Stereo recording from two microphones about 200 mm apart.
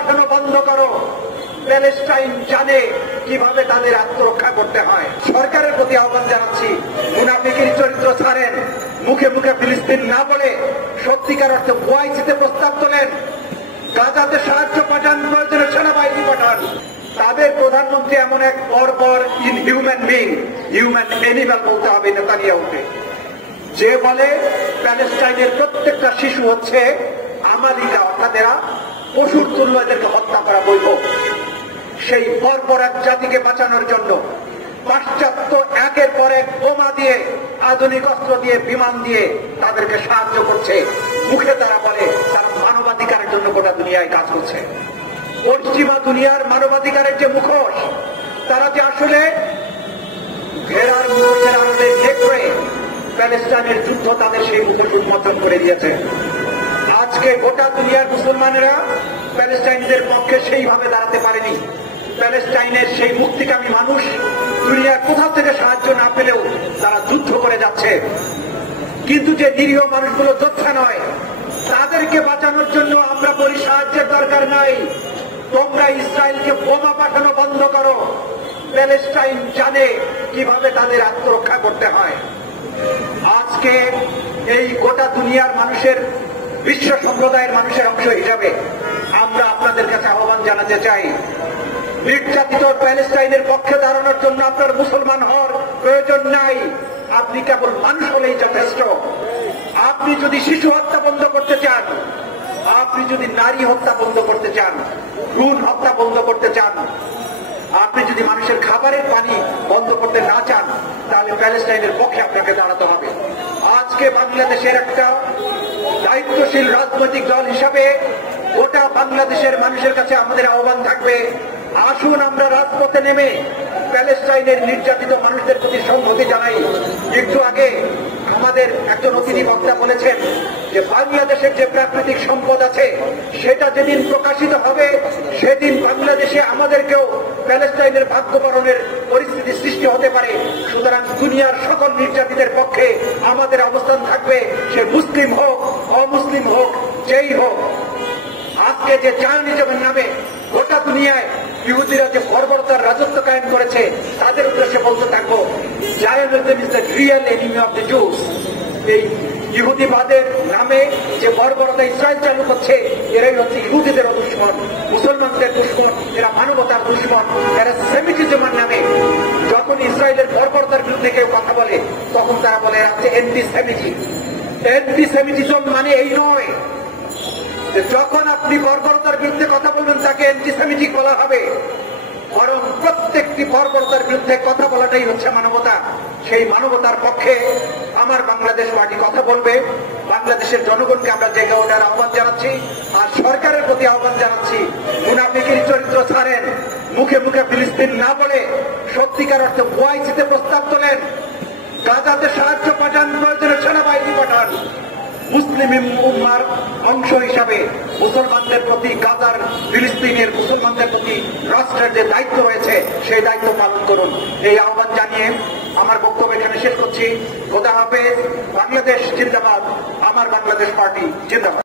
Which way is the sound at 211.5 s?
55° left (ahead or behind).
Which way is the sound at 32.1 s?
55° left (ahead or behind).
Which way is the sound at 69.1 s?
55° left (ahead or behind).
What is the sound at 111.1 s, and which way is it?
A man's voice, 55° left (ahead or behind).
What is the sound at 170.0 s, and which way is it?
A man's voice, 60° left (ahead or behind).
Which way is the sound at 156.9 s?
55° left (ahead or behind).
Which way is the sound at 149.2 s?
50° left (ahead or behind).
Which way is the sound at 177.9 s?
55° left (ahead or behind).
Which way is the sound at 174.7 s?
55° left (ahead or behind).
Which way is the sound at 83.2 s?
55° left (ahead or behind).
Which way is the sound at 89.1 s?
55° left (ahead or behind).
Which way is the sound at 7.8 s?
55° left (ahead or behind).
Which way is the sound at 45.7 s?
60° left (ahead or behind).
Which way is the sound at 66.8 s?
55° left (ahead or behind).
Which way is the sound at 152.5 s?
55° left (ahead or behind).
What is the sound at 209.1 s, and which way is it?
A man's voice, 60° left (ahead or behind).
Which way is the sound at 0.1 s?
55° left (ahead or behind).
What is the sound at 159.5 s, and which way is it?
A man's voice, 55° left (ahead or behind).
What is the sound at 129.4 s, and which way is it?
A man's voice, 55° left (ahead or behind).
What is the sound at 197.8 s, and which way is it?
A man's voice, 55° left (ahead or behind).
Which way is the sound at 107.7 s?
55° left (ahead or behind).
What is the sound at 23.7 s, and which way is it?
A man's voice, 55° left (ahead or behind).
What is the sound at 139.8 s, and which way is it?
A man's voice, 50° left (ahead or behind).